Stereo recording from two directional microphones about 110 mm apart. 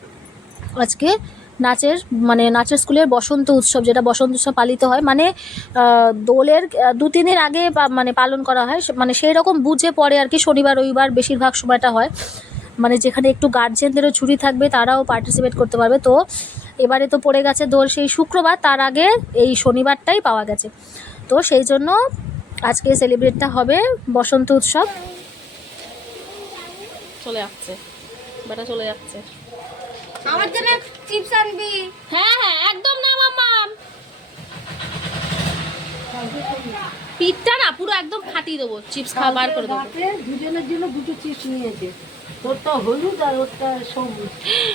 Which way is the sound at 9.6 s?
Centre (ahead or behind).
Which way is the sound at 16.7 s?
20° left (ahead or behind).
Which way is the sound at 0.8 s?
10° left (ahead or behind).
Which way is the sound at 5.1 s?
15° left (ahead or behind).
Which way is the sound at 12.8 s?
15° left (ahead or behind).